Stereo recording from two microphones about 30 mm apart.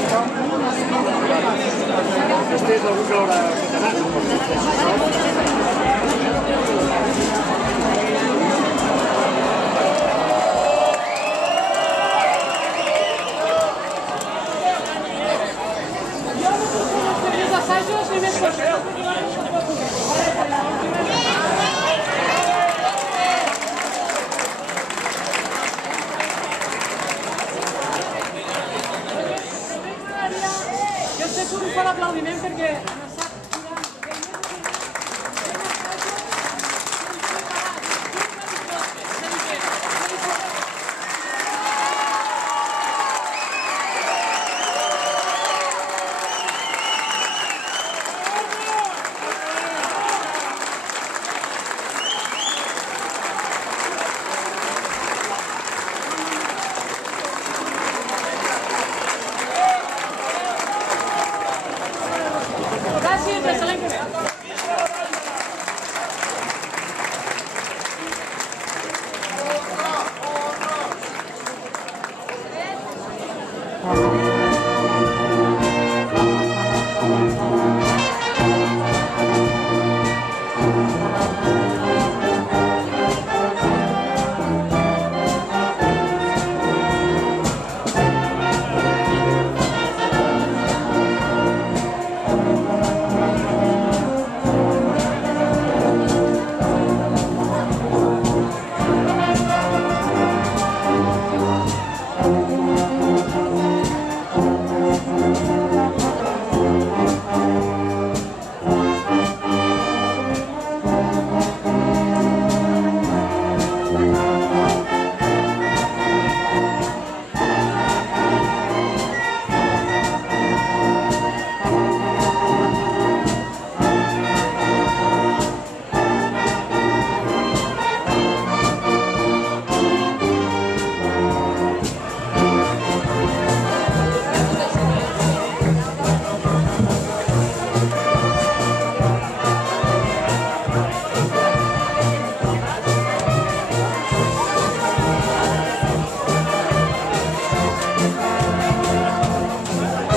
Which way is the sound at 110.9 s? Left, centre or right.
Centre.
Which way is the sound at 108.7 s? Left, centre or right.
Right.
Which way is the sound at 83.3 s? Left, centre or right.
Centre.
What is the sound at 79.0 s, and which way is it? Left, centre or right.
Music, centre.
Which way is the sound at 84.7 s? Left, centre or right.
Centre.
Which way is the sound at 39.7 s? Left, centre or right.
Centre.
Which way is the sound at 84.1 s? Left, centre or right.
Centre.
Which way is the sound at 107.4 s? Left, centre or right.
Centre.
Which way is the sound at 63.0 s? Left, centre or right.
Centre.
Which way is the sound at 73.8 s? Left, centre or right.
Centre.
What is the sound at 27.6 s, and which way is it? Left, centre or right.
Run, centre.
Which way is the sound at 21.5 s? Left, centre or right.
Centre.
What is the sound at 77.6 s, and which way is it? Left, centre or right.
Brass instrument, centre.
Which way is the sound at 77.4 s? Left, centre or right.
Centre.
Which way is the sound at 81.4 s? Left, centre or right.
Centre.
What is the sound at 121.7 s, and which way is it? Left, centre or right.
Music, centre.